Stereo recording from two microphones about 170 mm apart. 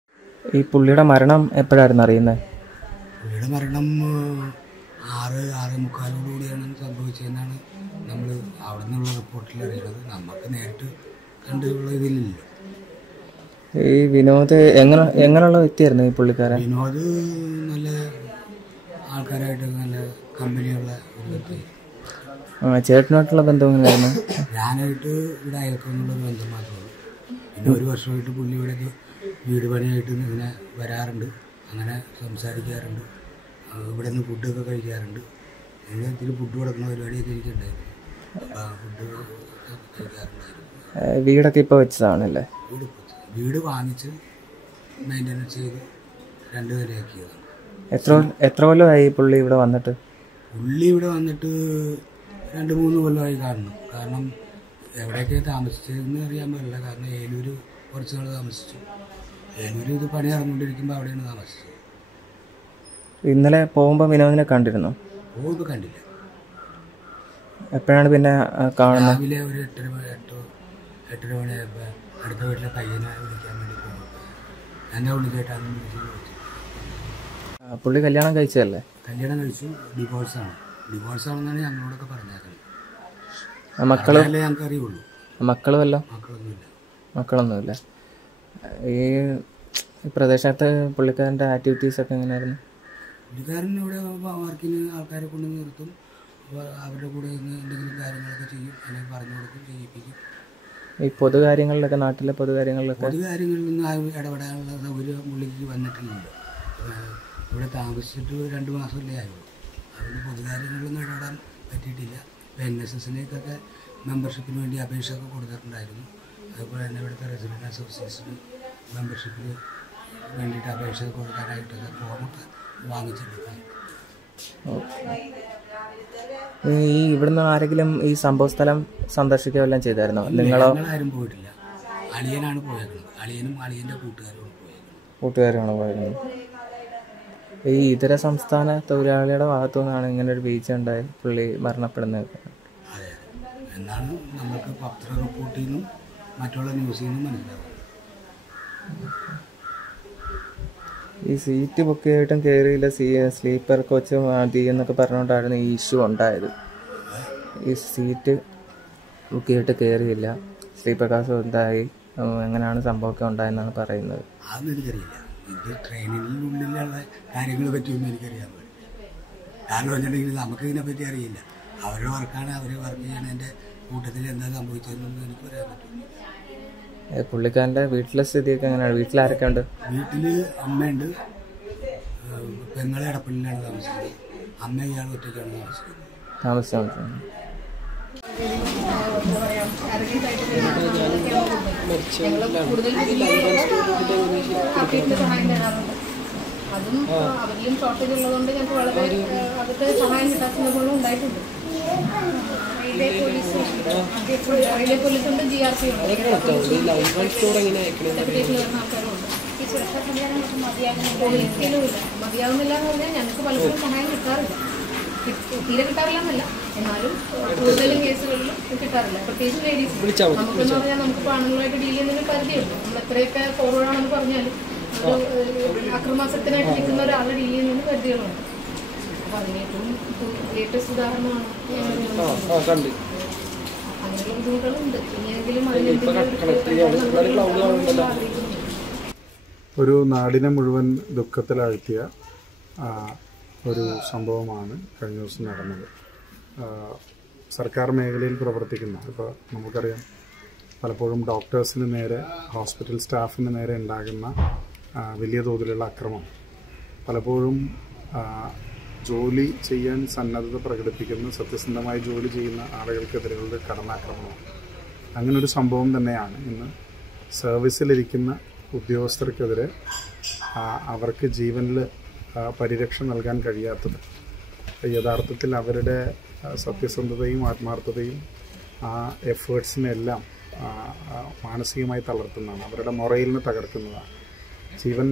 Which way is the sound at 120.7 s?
10° right (ahead or behind).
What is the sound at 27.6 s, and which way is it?
Speech, 10° right (ahead or behind).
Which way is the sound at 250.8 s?
20° right (ahead or behind).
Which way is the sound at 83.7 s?
20° right (ahead or behind).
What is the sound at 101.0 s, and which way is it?
Speech, 20° right (ahead or behind).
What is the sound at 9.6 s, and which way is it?
Speech, 10° right (ahead or behind).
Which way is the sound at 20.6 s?
5° right (ahead or behind).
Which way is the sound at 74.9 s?
5° right (ahead or behind).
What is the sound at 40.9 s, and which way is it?
Speech, 20° right (ahead or behind).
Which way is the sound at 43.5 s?
10° right (ahead or behind).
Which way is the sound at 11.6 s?
5° right (ahead or behind).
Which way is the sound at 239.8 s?
15° right (ahead or behind).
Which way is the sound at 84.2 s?
Centre (ahead or behind).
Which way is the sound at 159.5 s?
20° right (ahead or behind).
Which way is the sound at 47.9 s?
15° right (ahead or behind).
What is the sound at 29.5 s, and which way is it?
Speech, 10° right (ahead or behind).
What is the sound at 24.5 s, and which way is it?
Speech, 10° right (ahead or behind).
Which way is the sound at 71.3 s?
10° right (ahead or behind).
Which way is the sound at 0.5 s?
15° right (ahead or behind).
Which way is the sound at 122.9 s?
Centre (ahead or behind).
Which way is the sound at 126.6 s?
20° right (ahead or behind).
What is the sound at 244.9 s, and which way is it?
Speech, 15° right (ahead or behind).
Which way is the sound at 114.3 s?
Centre (ahead or behind).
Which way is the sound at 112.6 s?
5° right (ahead or behind).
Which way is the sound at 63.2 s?
15° right (ahead or behind).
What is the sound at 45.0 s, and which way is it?
A man's voice, 5° right (ahead or behind).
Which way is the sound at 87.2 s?
20° right (ahead or behind).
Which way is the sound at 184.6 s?
5° right (ahead or behind).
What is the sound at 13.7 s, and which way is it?
Speech, 25° right (ahead or behind).